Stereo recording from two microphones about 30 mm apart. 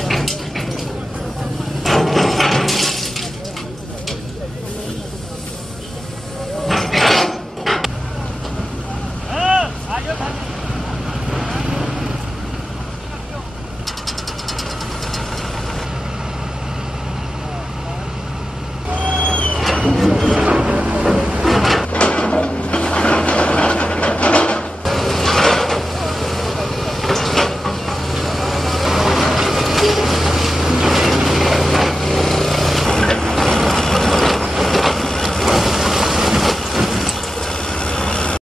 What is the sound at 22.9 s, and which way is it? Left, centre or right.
Train, left.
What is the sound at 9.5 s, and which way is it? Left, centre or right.
Vehicle, right.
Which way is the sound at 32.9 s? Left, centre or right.
Centre.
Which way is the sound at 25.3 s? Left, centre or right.
Centre.